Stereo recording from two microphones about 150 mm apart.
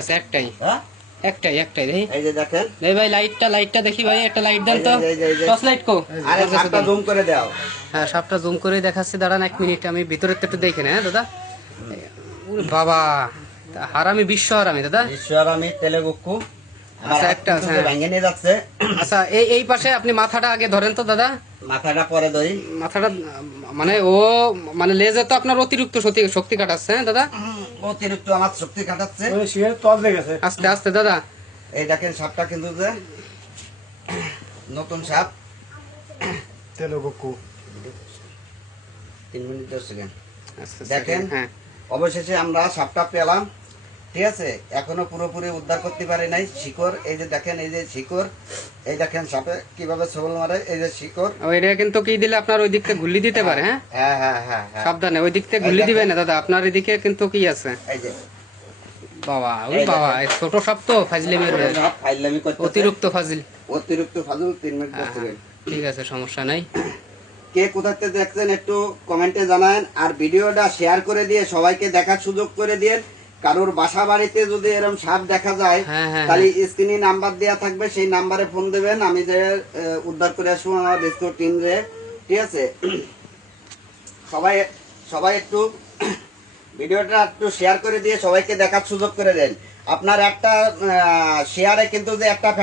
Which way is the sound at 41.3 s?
20° right (ahead or behind).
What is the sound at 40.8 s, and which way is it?
Speech, 30° right (ahead or behind).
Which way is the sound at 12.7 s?
25° right (ahead or behind).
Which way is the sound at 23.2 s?
25° right (ahead or behind).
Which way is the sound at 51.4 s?
25° right (ahead or behind).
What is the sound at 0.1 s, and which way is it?
Speech, 55° right (ahead or behind).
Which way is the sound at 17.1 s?
25° right (ahead or behind).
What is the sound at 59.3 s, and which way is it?
Speech, 25° right (ahead or behind).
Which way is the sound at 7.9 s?
25° right (ahead or behind).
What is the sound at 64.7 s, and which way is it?
Speech, 25° right (ahead or behind).